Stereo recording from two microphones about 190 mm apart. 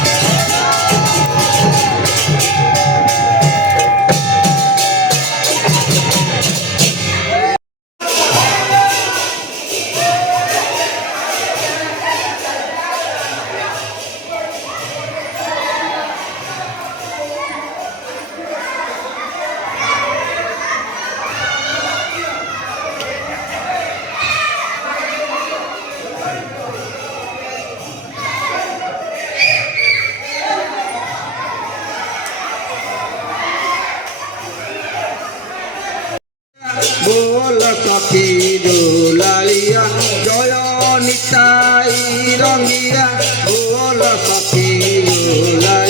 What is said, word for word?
Kaki lalia joyo nitai rongia bola kaki lalia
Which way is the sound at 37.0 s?
60° left (ahead or behind).